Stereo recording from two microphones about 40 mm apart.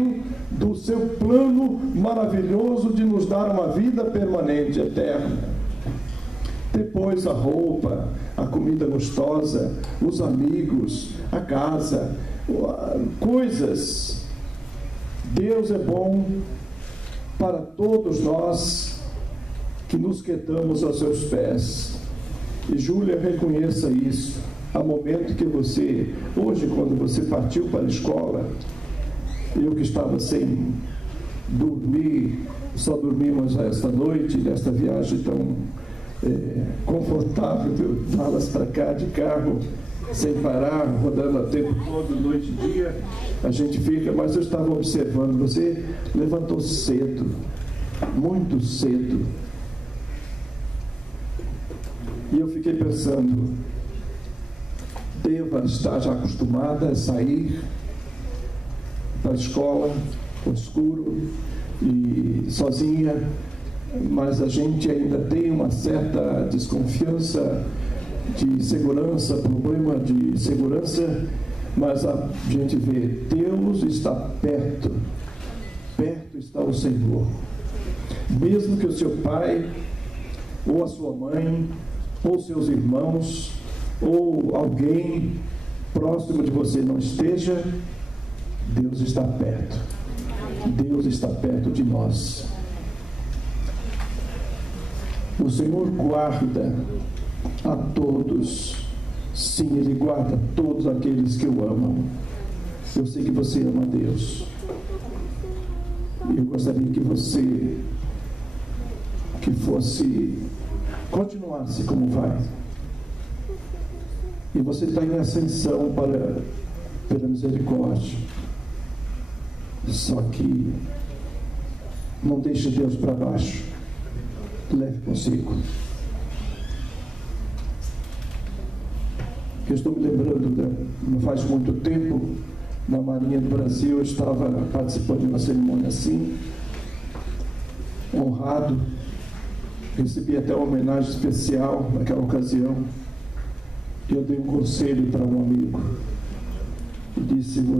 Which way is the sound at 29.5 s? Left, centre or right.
Centre.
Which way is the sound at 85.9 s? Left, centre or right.
Centre.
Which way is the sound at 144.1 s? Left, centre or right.
Centre.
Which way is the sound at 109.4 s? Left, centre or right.
Centre.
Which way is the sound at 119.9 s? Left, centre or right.
Centre.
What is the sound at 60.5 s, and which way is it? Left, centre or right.
A man's voice, centre.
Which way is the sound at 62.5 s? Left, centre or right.
Centre.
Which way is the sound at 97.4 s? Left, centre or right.
Centre.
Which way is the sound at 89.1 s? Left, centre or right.
Centre.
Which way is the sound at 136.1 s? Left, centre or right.
Centre.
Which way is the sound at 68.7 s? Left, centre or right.
Centre.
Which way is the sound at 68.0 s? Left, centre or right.
Centre.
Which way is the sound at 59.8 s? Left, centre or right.
Centre.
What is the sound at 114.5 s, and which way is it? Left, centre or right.
A man's voice, centre.